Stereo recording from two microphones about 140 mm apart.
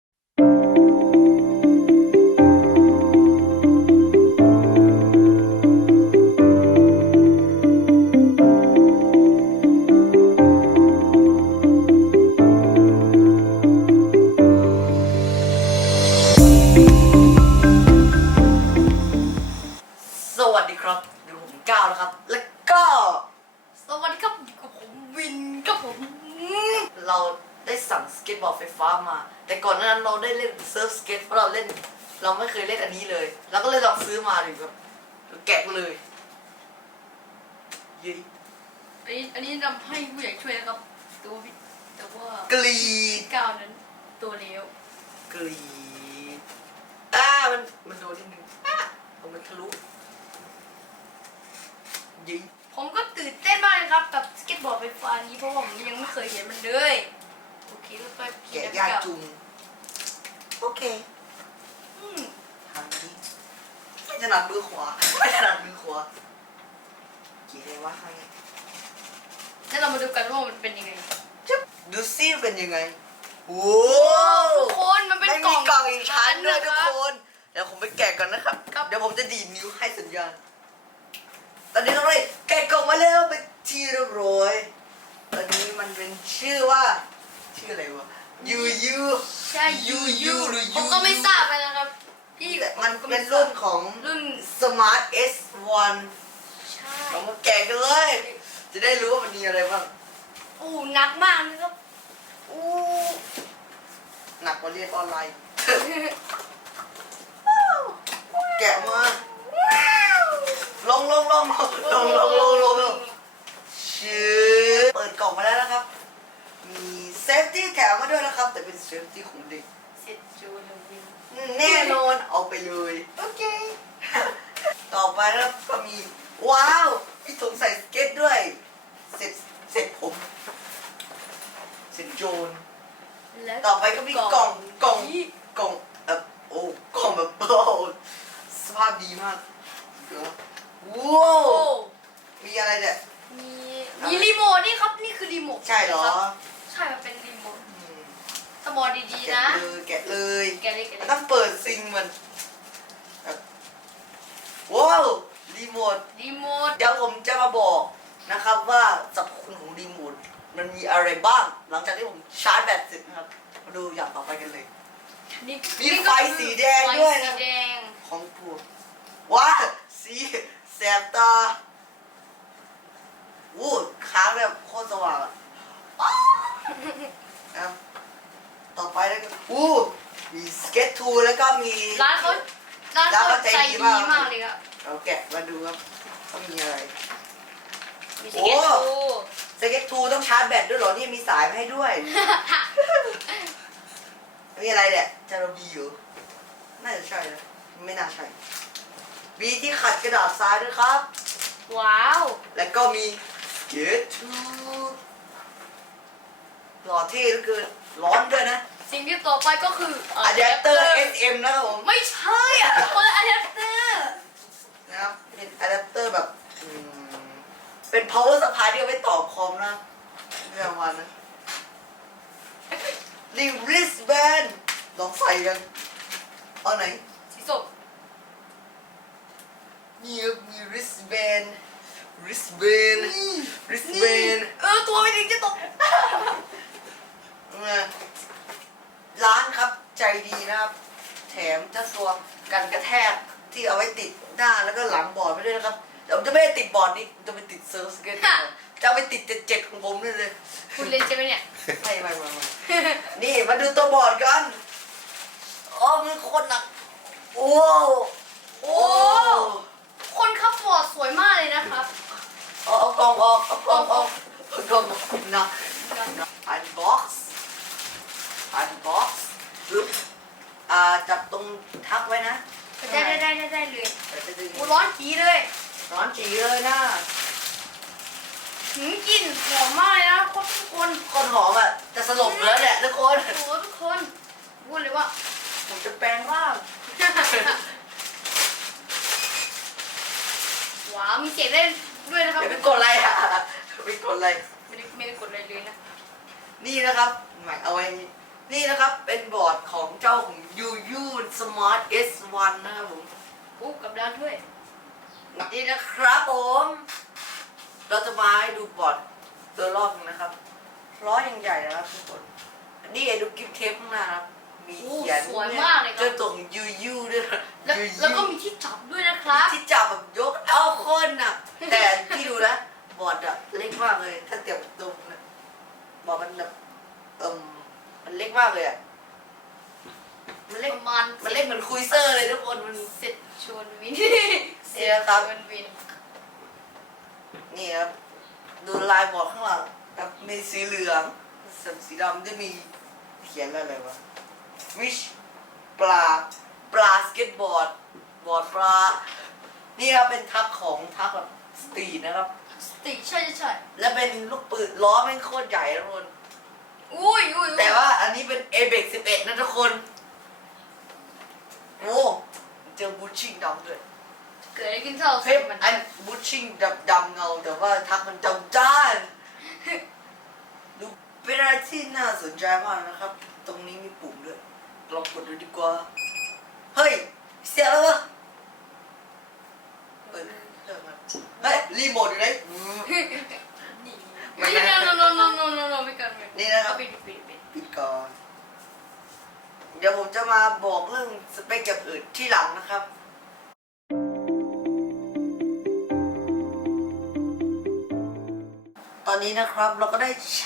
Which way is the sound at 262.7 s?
10° right (ahead or behind).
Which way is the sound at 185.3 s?
10° right (ahead or behind).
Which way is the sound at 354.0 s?
20° right (ahead or behind).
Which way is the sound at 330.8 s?
10° right (ahead or behind).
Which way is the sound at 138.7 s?
10° right (ahead or behind).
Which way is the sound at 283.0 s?
10° right (ahead or behind).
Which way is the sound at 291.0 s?
10° right (ahead or behind).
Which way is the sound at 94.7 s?
10° right (ahead or behind).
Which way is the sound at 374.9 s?
15° right (ahead or behind).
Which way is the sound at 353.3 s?
10° right (ahead or behind).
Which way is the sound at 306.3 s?
10° right (ahead or behind).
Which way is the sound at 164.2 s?
15° right (ahead or behind).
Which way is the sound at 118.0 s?
10° right (ahead or behind).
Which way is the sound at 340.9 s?
15° right (ahead or behind).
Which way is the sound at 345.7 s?
5° right (ahead or behind).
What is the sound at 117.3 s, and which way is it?
A woman's voice, 5° right (ahead or behind).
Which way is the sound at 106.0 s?
15° right (ahead or behind).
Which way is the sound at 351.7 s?
10° right (ahead or behind).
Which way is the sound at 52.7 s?
5° right (ahead or behind).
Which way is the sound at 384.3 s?
10° right (ahead or behind).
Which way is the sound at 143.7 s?
5° right (ahead or behind).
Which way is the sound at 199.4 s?
5° right (ahead or behind).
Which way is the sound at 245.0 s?
25° right (ahead or behind).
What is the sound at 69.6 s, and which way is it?
Speech, 10° right (ahead or behind).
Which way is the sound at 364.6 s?
10° right (ahead or behind).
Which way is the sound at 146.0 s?
25° right (ahead or behind).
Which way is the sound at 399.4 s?
20° right (ahead or behind).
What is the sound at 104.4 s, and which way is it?
A woman's voice, 10° right (ahead or behind).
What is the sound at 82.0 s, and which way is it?
A woman's voice, 5° right (ahead or behind).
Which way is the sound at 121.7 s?
20° right (ahead or behind).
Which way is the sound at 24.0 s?
10° right (ahead or behind).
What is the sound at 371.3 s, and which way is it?
A woman's voice, 10° right (ahead or behind).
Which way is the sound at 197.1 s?
20° right (ahead or behind).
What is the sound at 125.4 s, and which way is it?
Speech, 15° right (ahead or behind).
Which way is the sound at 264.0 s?
10° right (ahead or behind).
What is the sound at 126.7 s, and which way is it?
Speech, 20° right (ahead or behind).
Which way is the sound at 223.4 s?
10° right (ahead or behind).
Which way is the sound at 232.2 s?
5° right (ahead or behind).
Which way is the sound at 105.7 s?
20° right (ahead or behind).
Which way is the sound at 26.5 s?
10° right (ahead or behind).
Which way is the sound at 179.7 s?
25° right (ahead or behind).